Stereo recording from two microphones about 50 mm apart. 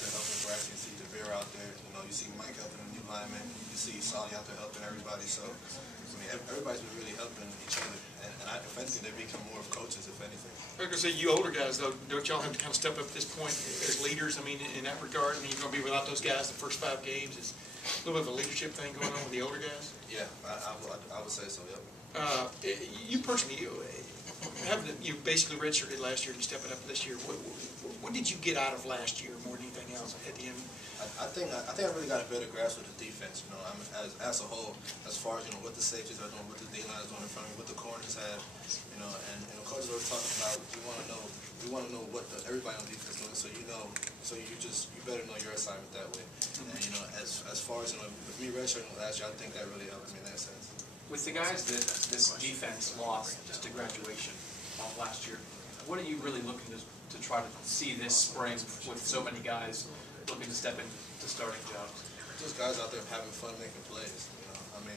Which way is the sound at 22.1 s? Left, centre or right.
Centre.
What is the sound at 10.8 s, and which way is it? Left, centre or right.
Speech, centre.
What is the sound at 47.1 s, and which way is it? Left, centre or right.
A man's voice, centre.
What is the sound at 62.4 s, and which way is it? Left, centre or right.
Speech, centre.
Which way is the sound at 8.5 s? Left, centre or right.
Centre.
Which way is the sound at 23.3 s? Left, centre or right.
Centre.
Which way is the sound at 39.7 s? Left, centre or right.
Centre.